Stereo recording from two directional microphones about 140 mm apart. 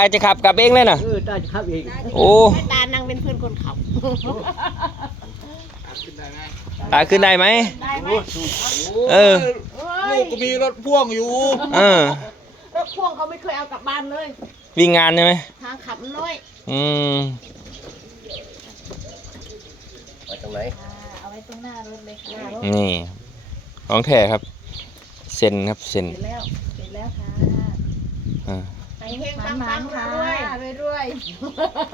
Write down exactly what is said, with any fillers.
ตาจะขับกลับเองเลยนะเออตาจะขับเองโอ้ตานั่งเป็นเพื่อนคนขับตาขึ้นได้ไหมได้ไหมเออลูกก็มีรถพ่วงอยู่เออรถพ่วงเขาไม่เคยเอากลับบ้านเลยวิ่งงานใช่ไหมทางขับน้อยอืมไว้ตรงไหนเอาไว้ตรงหน้ารถเลยค่ะนี่ของแท้ครับเซ็นครับเซ็นเสร็จแล้วเสร็จแล้วค่ะไปเฮงปังๆค่ะด้วยด้วย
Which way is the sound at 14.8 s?
10° left (ahead or behind).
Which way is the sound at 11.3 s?
5° left (ahead or behind).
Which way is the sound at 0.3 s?
10° left (ahead or behind).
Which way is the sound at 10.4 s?
90° left.